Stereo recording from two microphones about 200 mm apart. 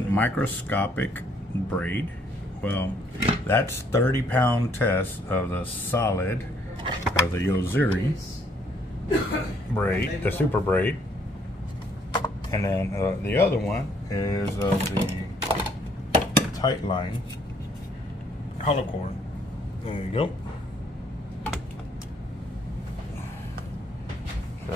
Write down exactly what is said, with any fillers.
Microscopic braid. Well, that's thirty pound test of the solid, of the Yo-Zuri braid, the super braid. And then uh, the other one is of the Tightline hollow core. There you go.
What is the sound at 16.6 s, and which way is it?
Speech, 20° left (ahead or behind).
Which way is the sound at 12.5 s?
15° left (ahead or behind).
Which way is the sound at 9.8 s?
10° left (ahead or behind).